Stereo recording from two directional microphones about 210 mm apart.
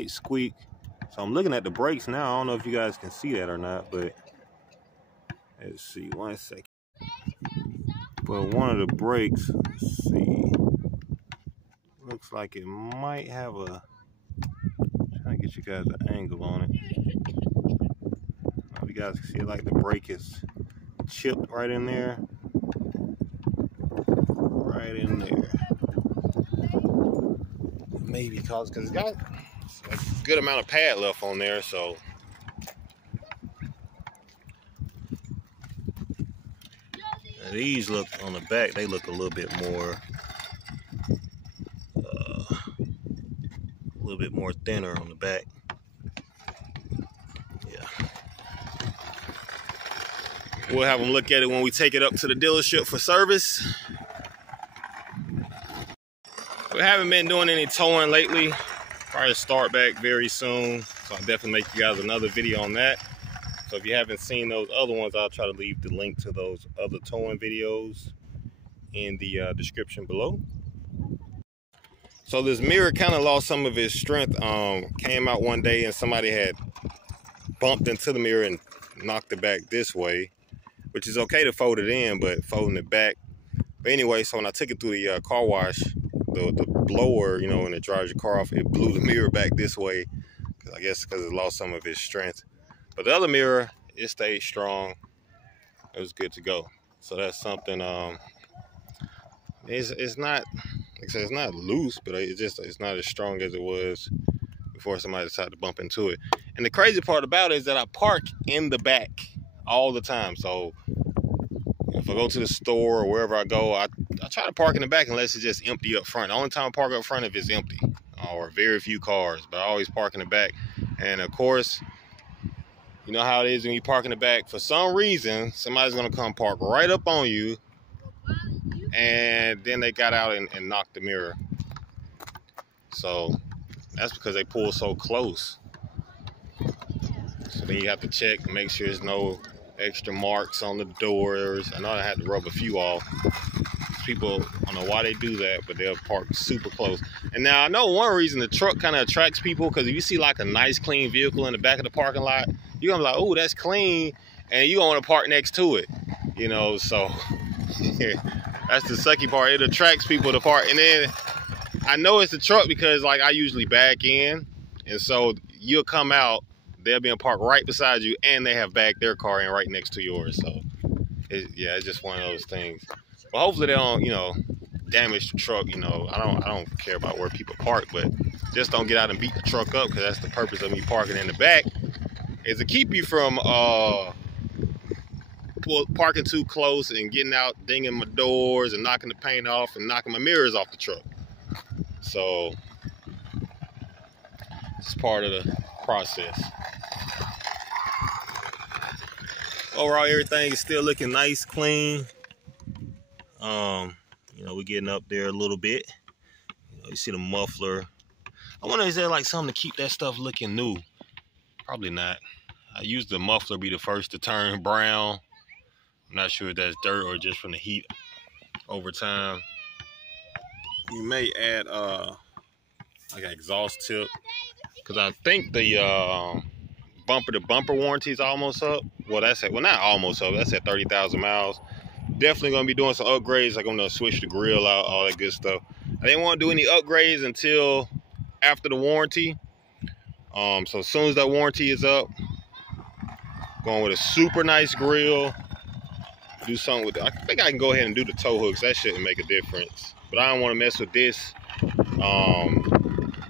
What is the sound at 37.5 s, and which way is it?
Speech, 5° left (ahead or behind).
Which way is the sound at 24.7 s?
5° left (ahead or behind).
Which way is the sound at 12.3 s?
10° right (ahead or behind).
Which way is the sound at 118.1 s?
15° left (ahead or behind).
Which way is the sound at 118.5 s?
15° left (ahead or behind).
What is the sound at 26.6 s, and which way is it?
Sheep, 50° left (ahead or behind).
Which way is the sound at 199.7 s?
20° left (ahead or behind).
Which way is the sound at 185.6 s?
15° left (ahead or behind).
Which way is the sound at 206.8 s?
10° left (ahead or behind).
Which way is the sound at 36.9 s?
60° left (ahead or behind).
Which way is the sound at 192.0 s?
30° left (ahead or behind).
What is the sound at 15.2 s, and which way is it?
Speech, centre (ahead or behind).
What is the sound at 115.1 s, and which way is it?
Speech, 15° left (ahead or behind).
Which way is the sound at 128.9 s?
15° left (ahead or behind).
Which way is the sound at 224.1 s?
60° left (ahead or behind).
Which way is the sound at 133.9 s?
15° left (ahead or behind).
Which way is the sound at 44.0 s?
Centre (ahead or behind).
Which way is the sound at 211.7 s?
20° left (ahead or behind).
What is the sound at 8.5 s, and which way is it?
Speech, 10° right (ahead or behind).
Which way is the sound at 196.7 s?
60° left (ahead or behind).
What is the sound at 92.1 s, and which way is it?
Speech, 15° left (ahead or behind).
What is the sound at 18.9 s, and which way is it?
Speech, 5° left (ahead or behind).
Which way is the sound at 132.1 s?
10° left (ahead or behind).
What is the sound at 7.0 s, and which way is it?
Children playing, 50° left (ahead or behind).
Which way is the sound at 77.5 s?
5° left (ahead or behind).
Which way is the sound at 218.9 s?
15° left (ahead or behind).